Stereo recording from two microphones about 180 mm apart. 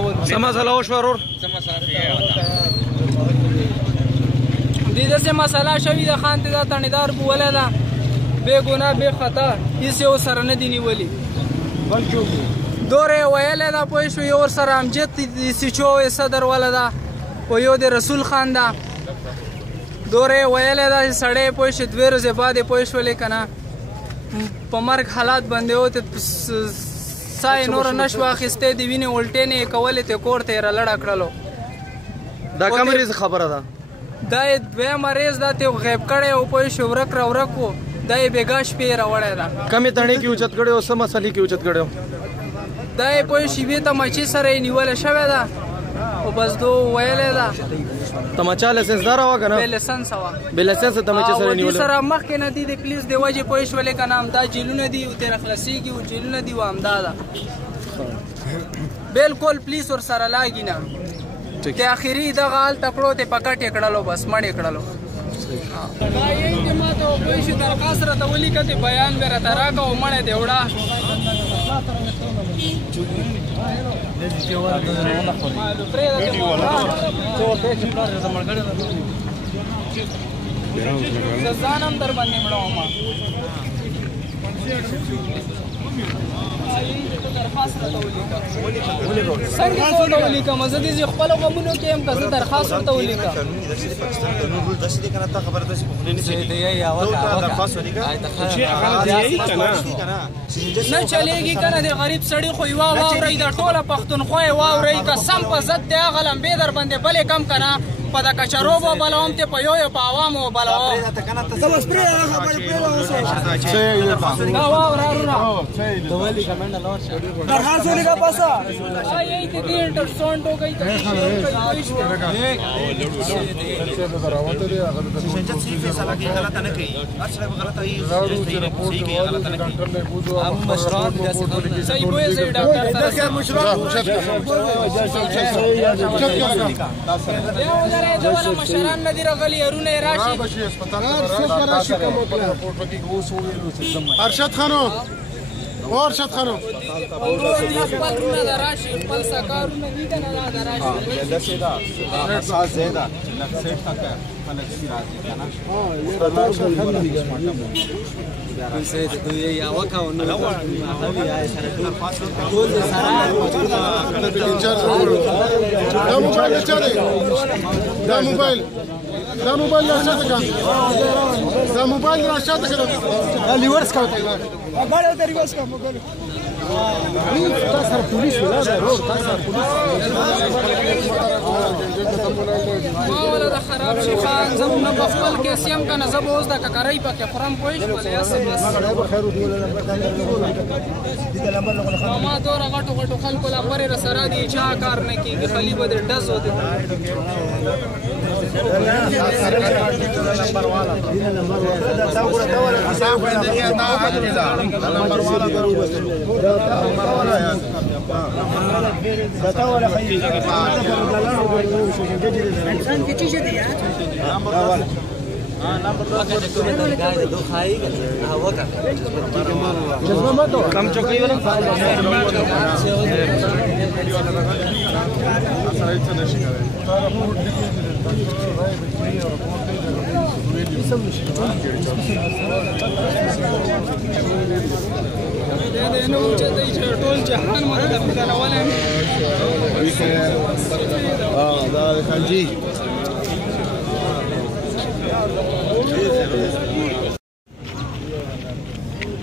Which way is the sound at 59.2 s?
Centre (ahead or behind).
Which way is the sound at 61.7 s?
10° right (ahead or behind).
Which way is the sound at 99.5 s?
35° left (ahead or behind).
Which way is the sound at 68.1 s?
5° left (ahead or behind).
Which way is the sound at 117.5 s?
35° right (ahead or behind).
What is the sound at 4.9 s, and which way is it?
Speech, 10° right (ahead or behind).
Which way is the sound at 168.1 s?
Centre (ahead or behind).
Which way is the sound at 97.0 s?
10° right (ahead or behind).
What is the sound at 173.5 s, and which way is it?
Speech, 20° left (ahead or behind).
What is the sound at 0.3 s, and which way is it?
Speech, 5° right (ahead or behind).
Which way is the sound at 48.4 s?
30° right (ahead or behind).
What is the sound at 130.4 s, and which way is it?
Speech, centre (ahead or behind).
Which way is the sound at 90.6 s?
5° right (ahead or behind).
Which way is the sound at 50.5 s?
25° right (ahead or behind).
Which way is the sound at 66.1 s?
50° left (ahead or behind).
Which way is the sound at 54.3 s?
30° right (ahead or behind).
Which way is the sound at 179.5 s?
25° right (ahead or behind).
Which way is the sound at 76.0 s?
5° left (ahead or behind).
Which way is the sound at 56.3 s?
Centre (ahead or behind).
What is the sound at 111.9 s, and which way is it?
A man's voice, 45° right (ahead or behind).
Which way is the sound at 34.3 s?
5° left (ahead or behind).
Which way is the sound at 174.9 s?
40° right (ahead or behind).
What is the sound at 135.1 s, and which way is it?
Speech, centre (ahead or behind).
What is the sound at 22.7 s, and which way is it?
Speech, 5° right (ahead or behind).